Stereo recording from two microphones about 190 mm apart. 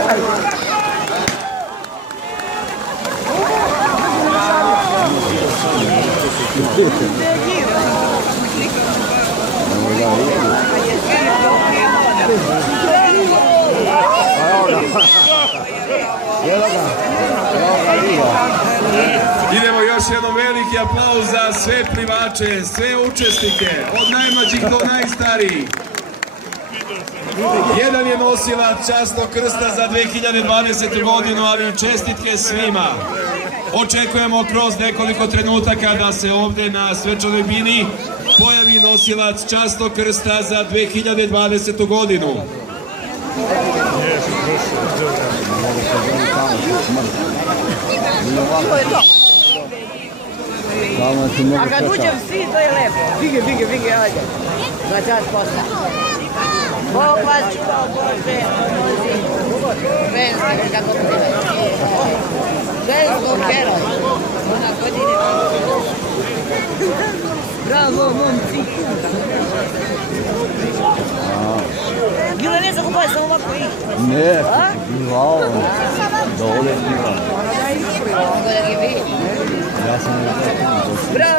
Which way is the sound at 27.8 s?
50° right (ahead or behind).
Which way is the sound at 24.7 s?
60° right (ahead or behind).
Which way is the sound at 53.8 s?
45° left (ahead or behind).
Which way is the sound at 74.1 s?
35° left (ahead or behind).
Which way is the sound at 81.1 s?
45° left (ahead or behind).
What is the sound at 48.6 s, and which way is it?
Speech, 30° left (ahead or behind).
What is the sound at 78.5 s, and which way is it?
Speech, 50° left (ahead or behind).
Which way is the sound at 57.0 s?
40° left (ahead or behind).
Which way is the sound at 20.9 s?
60° right (ahead or behind).